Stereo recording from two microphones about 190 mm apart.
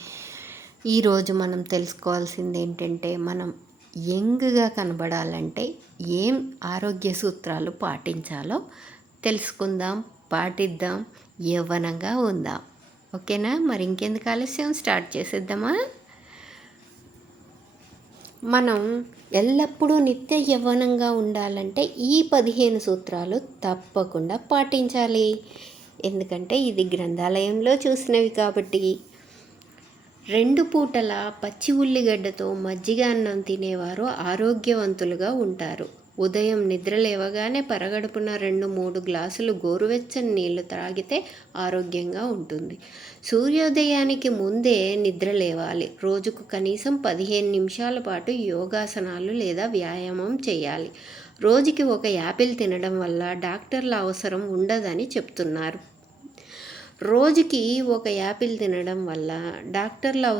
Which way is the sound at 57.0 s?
Centre (ahead or behind).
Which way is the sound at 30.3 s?
5° right (ahead or behind).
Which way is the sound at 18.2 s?
10° right (ahead or behind).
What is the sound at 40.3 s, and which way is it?
A woman's voice, centre (ahead or behind).